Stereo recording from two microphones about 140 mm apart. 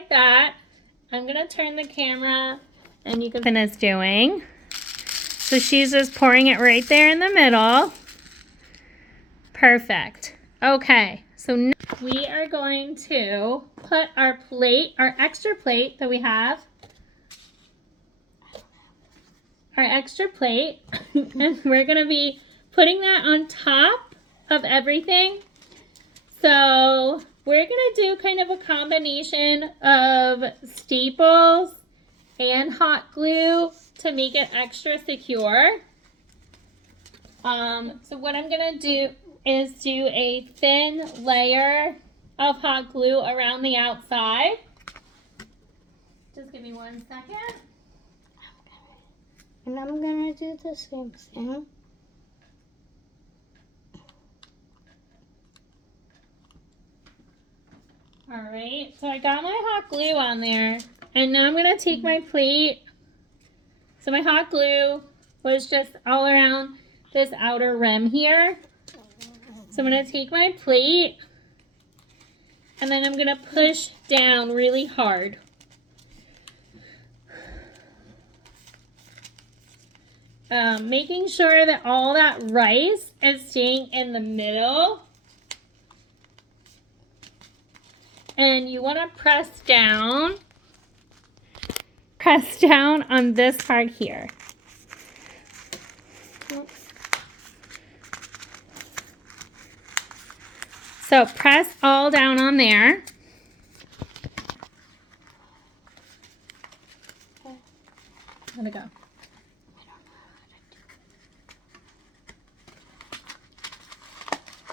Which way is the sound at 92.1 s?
Centre (ahead or behind).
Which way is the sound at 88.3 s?
35° right (ahead or behind).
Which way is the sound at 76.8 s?
30° right (ahead or behind).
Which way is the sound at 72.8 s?
40° right (ahead or behind).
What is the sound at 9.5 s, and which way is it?
A woman's voice, 5° left (ahead or behind).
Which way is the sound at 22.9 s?
35° right (ahead or behind).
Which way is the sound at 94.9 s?
5° right (ahead or behind).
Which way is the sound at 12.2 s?
20° right (ahead or behind).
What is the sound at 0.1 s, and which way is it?
Speech, 35° right (ahead or behind).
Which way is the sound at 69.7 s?
35° right (ahead or behind).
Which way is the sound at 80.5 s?
35° right (ahead or behind).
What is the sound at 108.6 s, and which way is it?
Speech, 30° right (ahead or behind).